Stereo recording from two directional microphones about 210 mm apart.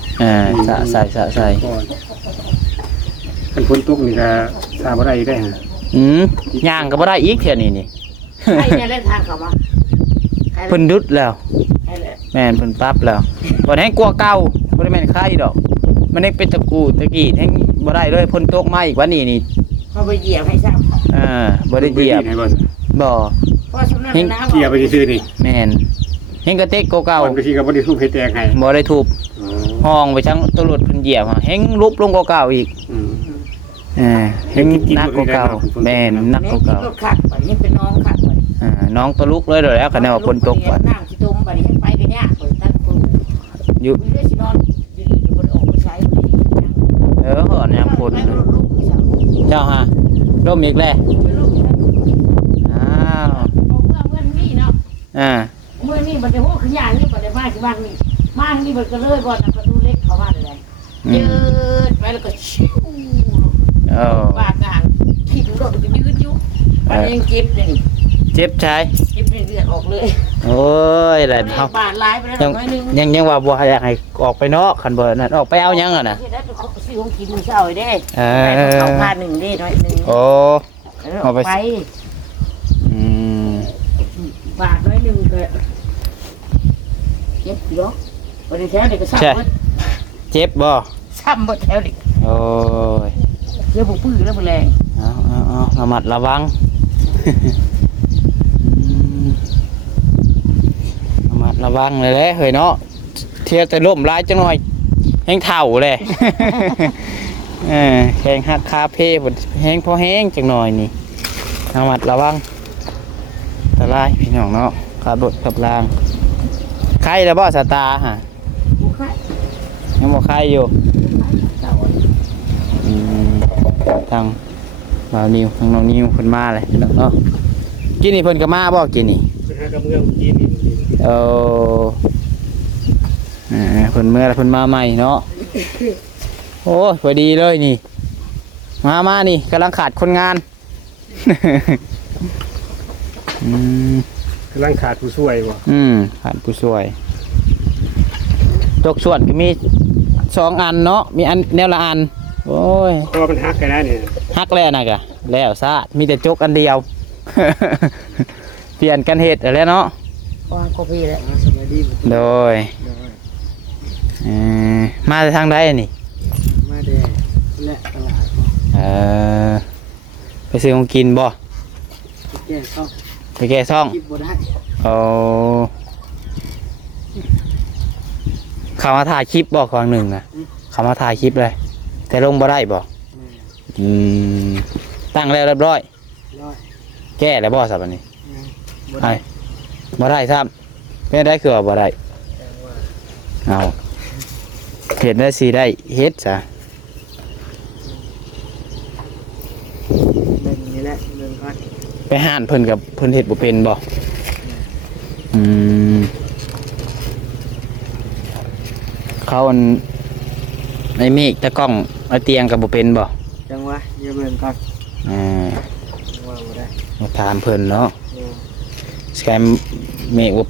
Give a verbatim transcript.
เออสะใส่สะใส่คันฝนตกนี่ก็สาบ่ได้ได้ฮะอืมย่างก็บ่ได้อีกเที่ยนี้นี่ใครเนี่ยเล่นทางเขาบ่เพิ่นดุดแล้วแม่นเพิ่นปรับแล้วบ่ได้กลัวเก่าบ่ได้แม่นใครดอกมันได้เป็นตะกูตะกี้แฮงบ่ได้เลยฝนตกมาอีกวันนี้นี่เฮาบ่เหยียบให้ซ้ำเออบ่ได้เหยียบบ่เพราะฉะนั้นน้ำเหยียบไปซื่อๆนี่แม่นเฮงกระเตกเก่าๆมันก็สิก็บ่ได้ทุบให้แตกให้บ่ได้ทุบห้องไปทั้งตำรวจเพิ่นเหยียบเฮงลุบลงเก่าๆอีกอือเออเฮงนักเก่าๆแม่นนักเก่าๆคักบัดนี้เป็นน้องคักบัดอ่าน้องตะลุกเลยแล้วคันว่าฝนตกบัดน้ำสิตมบัดนี้ไปก็ยากเพิ่นตัดปูอยู่ได้สินอนอยู่นี่บ่ได้ออกไปใช้เออหอนยามฝนเจ้าฮะร่มอีกแล้วอ้าวเมื่อเมื่อนี่เนาะอ่าเมื่อนี่บัดได้โหขึ้นยานนี่บัดได้มาสิบ้านนี่มานี่บัดก็เลยบ่น่ะประตูเล็กเข้ามาได้ยืดไปแล้วก็ชิวเออบาดกันที่ดูรถก็ยืดอยู่มันยังเจ็บนี่เจ็บใช่เจ็บเป็นเลือดออกเลยโอ้ยหลายเท่าบาดหลายไปแล้วน้อยนึงยังยังว่าบ่อยากให้ออกไปนอกคันบ่นั่นออกไปเอายังอ่ะน่ะได้ไปซื้อของกินมื้อเช้าเด้เออเอาผ้าหนึ่งเด้น้อยนึงโอ้เอาไปอืมบาดน้อยนึงก็เจ็บอยู่บ่ได้แท้นี่ก็ซ้ำบ่เจ็บบ่ซ้ำบ่แท้นี่โอ้ยเจ็บบ่ปื้อแล้วบ่แรงเอาๆๆระมัดระวังระมัดระวังเลยแหละเฮ้ยเนาะเที่ยวแต่ล่มร้ายจังหน่อยแห้งเถ่าเลยเออแห้งหักคาเฟ่บนแห้งพอแห้งจังหน่อยนี่ระมัดระวังตะไลพี่น้องเนาะขับรถขับรางใครแล้วบ่สตาร์ฮะยังบ่ใครอยู่ทางบ่าวนิวทางน้องนิวเพิ่นมาเลยเนาะกินนี่เพิ่นก็มาบ่กินนี่เพิ่นก็เมื่อกินนี่เอออ่าเพิ่นเมื่อแล้วเพิ่นมาใหม่เนาะโอ้ยพอดีเลยนี่มามานี่กำลังขาดคนงานอืมกำลังขาดผู้ช่วยบ่อืมขาดผู้ช่วยจกส่วนก็มีสองอันเนาะมีอันแนวละอันโอ้ยก็มันฮักกันได้นี่ฮักแล้วน่ะกะแล้วซะมีแต่จกอันเดียวเปลี่ยนกันเฮ็ดแล้วเนาะว่าก็พี่แหละสบายดีโดยเอ่อมาทางใดนี่มาแต่และตลาดเอ่อไปซื้อของกินบ่ไปแก้ซ่องไปแก้ซ่องบ่ได้เอาเข้ามาถ่ายคลิปบ่ครั้งหนึ่งน่ะเข้ามาถ่ายคลิปเลยแต่ลงบ่ได้บ่อืมตั้งแล้วเรียบร้อยแก้แล้วบ่สับอันนี้ไอ้บ่ได้ซ้ำไม่ได้คือว่าบ่ได้เอาเห็ดได้สิได้เฮ็ดจ้ะนี่แหละเรื่องก่อนไปห่านเพิ่นกับเพิ่นเฮ็ดบ่เป็นบ่อืมเขาอันไอ้เมฆตะกล้องไอ้เตียงกับบ่เป็นบ่จังวะเยอะเบิ่งก่อนอ่าว่าบ่ได้มาถามเพิ่นเนาะสกายเมฆ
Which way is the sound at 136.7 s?
25° right (ahead or behind).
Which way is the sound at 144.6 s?
50° right (ahead or behind).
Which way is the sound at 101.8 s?
20° left (ahead or behind).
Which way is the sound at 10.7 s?
10° right (ahead or behind).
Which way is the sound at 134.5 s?
25° right (ahead or behind).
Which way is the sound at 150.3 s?
20° right (ahead or behind).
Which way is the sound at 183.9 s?
25° left (ahead or behind).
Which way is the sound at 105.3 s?
Centre (ahead or behind).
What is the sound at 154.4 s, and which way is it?
Speech, 30° right (ahead or behind).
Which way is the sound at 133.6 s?
10° right (ahead or behind).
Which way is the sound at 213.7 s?
5° left (ahead or behind).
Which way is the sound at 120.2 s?
30° right (ahead or behind).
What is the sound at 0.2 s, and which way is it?
Speech, 10° left (ahead or behind).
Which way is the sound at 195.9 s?
10° left (ahead or behind).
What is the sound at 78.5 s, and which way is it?
Music, 10° right (ahead or behind).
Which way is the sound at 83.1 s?
5° left (ahead or behind).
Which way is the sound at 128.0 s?
25° right (ahead or behind).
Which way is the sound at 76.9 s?
5° left (ahead or behind).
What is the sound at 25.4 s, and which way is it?
Speech, 20° right (ahead or behind).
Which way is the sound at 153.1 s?
5° left (ahead or behind).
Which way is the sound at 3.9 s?
Centre (ahead or behind).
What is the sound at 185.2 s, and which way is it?
Speech, 25° left (ahead or behind).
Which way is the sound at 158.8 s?
15° right (ahead or behind).